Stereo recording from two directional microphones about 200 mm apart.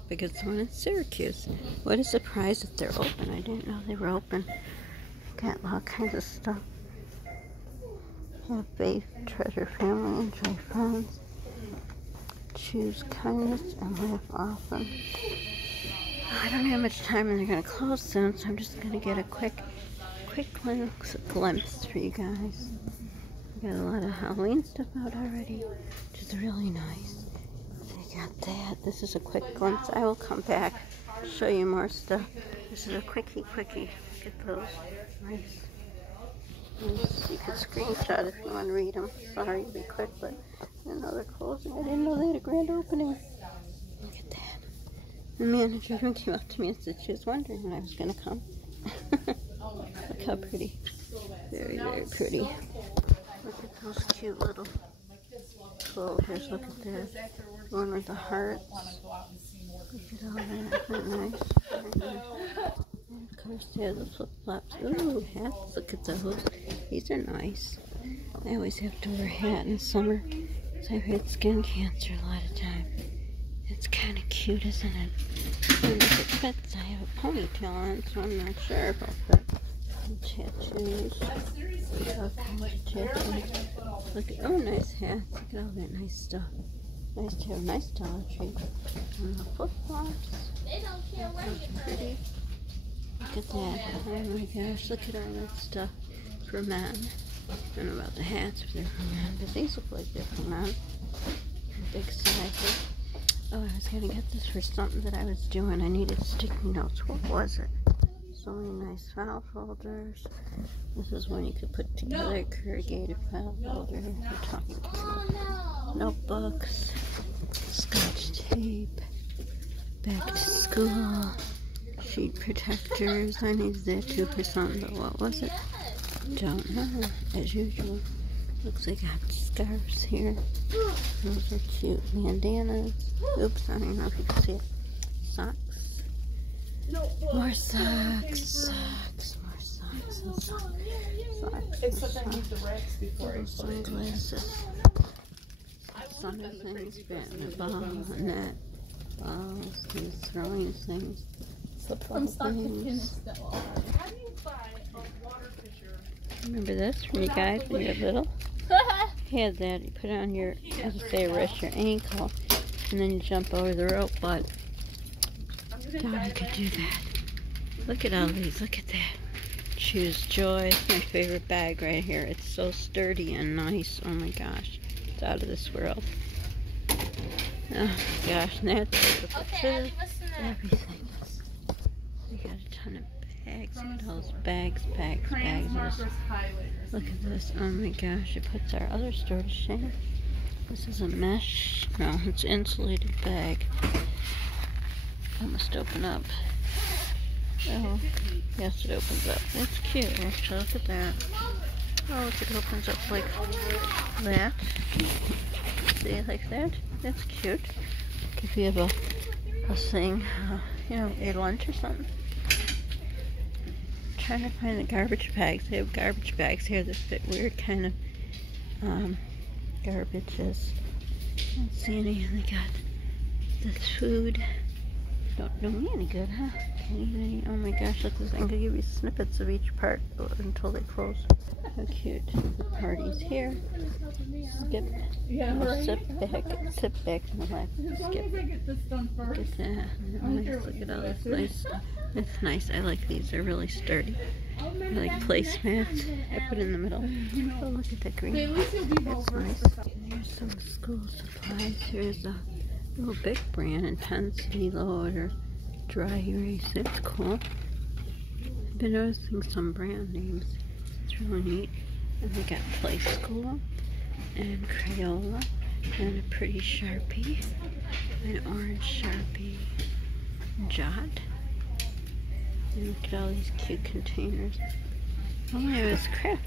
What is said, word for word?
because the one in Syracuse. What a surprise that they're open. I didn't know they were open. Got all kinds of stuff. Have faith, treasure family, enjoy friends. Choose kindness and live often. I don't have much time and they're going to close soon, so I'm just going to get a quick, quick glimpse, glimpse for you guys. We got a lot of Halloween stuff out already, which is really nice. They got that. This is a quick glimpse. I will come back, show you more stuff. This is a quickie, quickie. Look at those. Nice. nice. You could screenshot if you want to read them. Sorry to be quick, but I know they're closing. I didn't know they had a grand opening. Look at that. The manager came up to me and said she was wondering when I was going to come. Look how pretty. Very, very pretty. Look at those cute little closures. Look at that. One with the hearts. Look at all that. Isn't that nice? Very nice. And of course, there's the flip-flops. Ooh, hats. Look at those. These are nice. I always have to wear a hat in the summer because I've had skin cancer a lot of times. It's kind of cute, isn't it? And if it fits, I have a ponytail on, so I'm not sure about that. And tattoos. All kinds of tattoos. Look at, oh, nice hats. Look at all that nice stuff. Nice to have nice Dollar Tree. And the flip-flops. That's pretty. Look at that. Oh my gosh, look at all that stuff for men. I don't know about the hats if they're for men, but these look like they're for men. Big sizes. Oh, I was going to get this for something that I was doing. I needed sticky notes. What was it? So many nice file folders. This is one you could put together. A corrugated file folder. We're talking about notebooks, scotch tape, back to school, sheet protectors. I needed that too for something, but what was it? Don't know. As usual. Looks like I got scarves here. Those are cute. Bandanas. Oops, I don't even know if you can see it. Socks. More socks. Socks. More socks and socks. Socks. Except I need the racks before I sunglasses. Some things. Batting a ball, a net. Balls. These throwing things. Things. Remember this from you guys when you were little? You had that, you put it on your, as I say, wrist, your ankle, and then you jump over the rope, but Donnie could do that. Look at all these, look at that. Choose Joy, it's my favorite bag right here. It's so sturdy and nice, oh my gosh. It's out of this world. Oh my gosh, and that's okay, everything. We got a ton of bags. Look at all those bags, bags, bags. Look at this. Oh my gosh, it puts our other store to shame. This is a mesh. No, it's an insulated bag. I must open up. Oh, yes, it opens up. It's cute. Actually, look at that. Oh, look, it opens up like that. See, like that? That's cute. Like if you have a, a thing, uh, you know, a lunch or something. Trying to find the garbage bags. They have garbage bags here that fit weird kind of um, garbages. I don't see any. They got this food. Don't do me any good, huh? Can't eat any. Oh my gosh, look at this. I'm gonna give you snippets of each part until they close. How cute. The party's here. Skip. Oh, sit back. Sit back in the left. Skip. Look at that. Nice. Look at all this nice stuff. It's nice. I like these. They're really sturdy. I like placemats. I put in the middle. Oh, look at that green. That's nice. Here's some school supplies. Here's a little big brand, Intensity Loader Dry Erase. That's cool. I've been noticing some brand names. It's really neat. And we got Play School and Crayola and a pretty Sharpie, an orange Sharpie Jot. And look at all these cute containers. Oh, it was craft.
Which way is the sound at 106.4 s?
25° right (ahead or behind).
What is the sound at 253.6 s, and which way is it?
A woman's voice, centre (ahead or behind).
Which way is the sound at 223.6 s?
20° right (ahead or behind).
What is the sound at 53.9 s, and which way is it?
Speech, 5° right (ahead or behind).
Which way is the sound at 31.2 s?
5° left (ahead or behind).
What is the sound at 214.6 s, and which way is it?
Speech, 5° left (ahead or behind).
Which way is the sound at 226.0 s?
25° right (ahead or behind).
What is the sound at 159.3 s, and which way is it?
Speech, centre (ahead or behind).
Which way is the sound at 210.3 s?
15° right (ahead or behind).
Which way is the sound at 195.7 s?
Centre (ahead or behind).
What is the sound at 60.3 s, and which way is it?
Speech, 5° right (ahead or behind).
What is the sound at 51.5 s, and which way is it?
Speech, 15° right (ahead or behind).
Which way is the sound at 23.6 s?
Centre (ahead or behind).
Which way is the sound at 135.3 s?
10° right (ahead or behind).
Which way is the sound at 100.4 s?
Centre (ahead or behind).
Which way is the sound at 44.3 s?
15° right (ahead or behind).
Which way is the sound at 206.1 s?
5° right (ahead or behind).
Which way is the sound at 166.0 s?
15° right (ahead or behind).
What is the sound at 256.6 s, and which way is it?
Speech, 10° left (ahead or behind).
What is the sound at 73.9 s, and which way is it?
Speech, centre (ahead or behind).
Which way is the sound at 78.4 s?
25° right (ahead or behind).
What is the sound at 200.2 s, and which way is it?
Speech, 20° right (ahead or behind).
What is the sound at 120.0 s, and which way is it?
Speech, 10° right (ahead or behind).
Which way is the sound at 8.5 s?
20° right (ahead or behind).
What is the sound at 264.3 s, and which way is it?
Speech, 5° right (ahead or behind).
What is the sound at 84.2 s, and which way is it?
Speech, 10° right (ahead or behind).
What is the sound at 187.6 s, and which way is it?
Speech, 15° right (ahead or behind).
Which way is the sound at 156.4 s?
15° right (ahead or behind).